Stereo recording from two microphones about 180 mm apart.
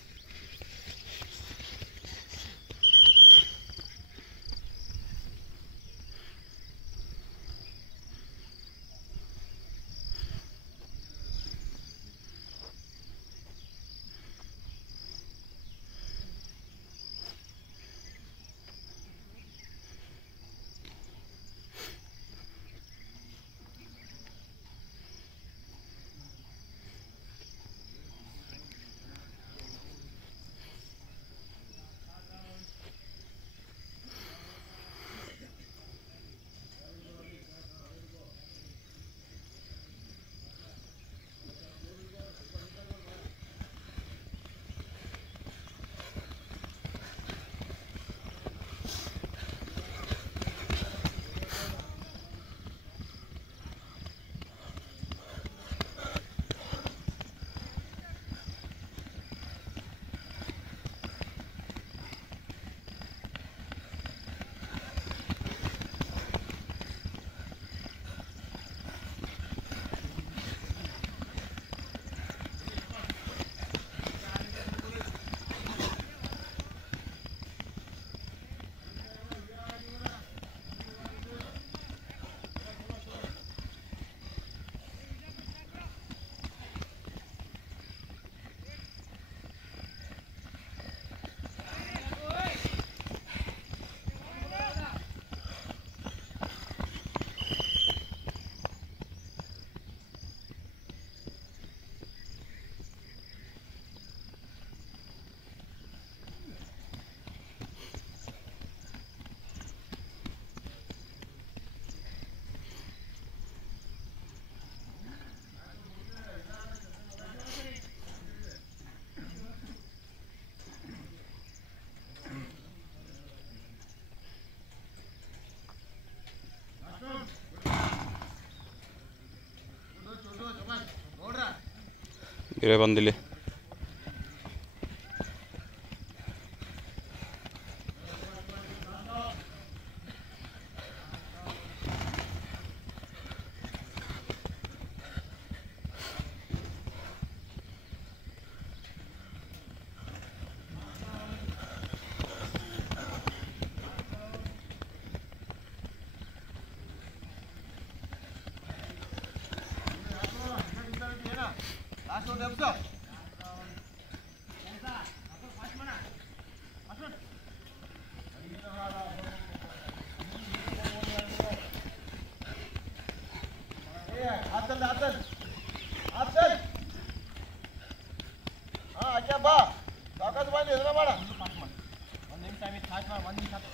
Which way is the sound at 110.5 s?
40° left (ahead or behind).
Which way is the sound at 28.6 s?
50° right (ahead or behind).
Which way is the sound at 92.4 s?
35° left (ahead or behind).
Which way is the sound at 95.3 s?
5° left (ahead or behind).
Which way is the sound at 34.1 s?
Centre (ahead or behind).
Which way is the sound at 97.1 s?
35° left (ahead or behind).